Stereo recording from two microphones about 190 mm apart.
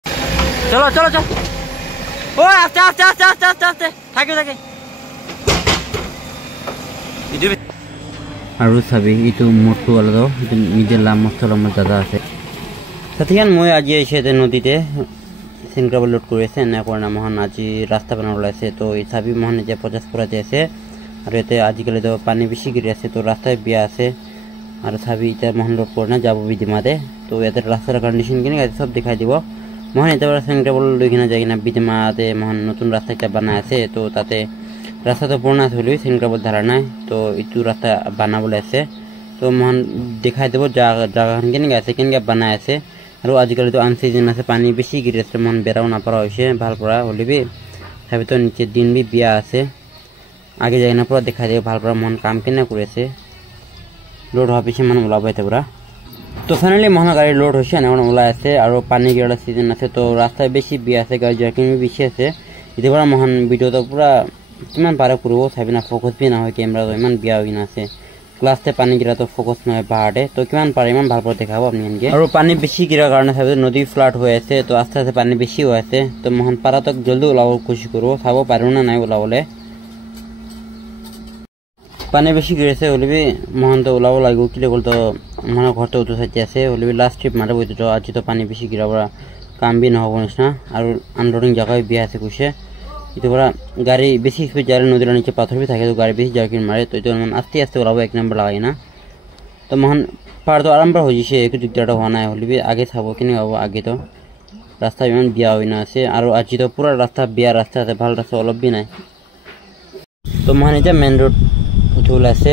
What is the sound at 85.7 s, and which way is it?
A man's voice, 25° right (ahead or behind).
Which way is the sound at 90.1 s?
15° right (ahead or behind).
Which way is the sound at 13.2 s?
10° right (ahead or behind).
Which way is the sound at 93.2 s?
15° right (ahead or behind).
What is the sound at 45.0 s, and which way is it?
Speech, 15° right (ahead or behind).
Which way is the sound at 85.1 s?
15° right (ahead or behind).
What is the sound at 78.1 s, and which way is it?
Speech, 30° right (ahead or behind).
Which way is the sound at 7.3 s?
10° left (ahead or behind).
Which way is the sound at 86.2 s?
15° right (ahead or behind).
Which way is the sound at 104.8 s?
15° right (ahead or behind).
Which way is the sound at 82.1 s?
20° right (ahead or behind).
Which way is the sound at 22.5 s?
15° right (ahead or behind).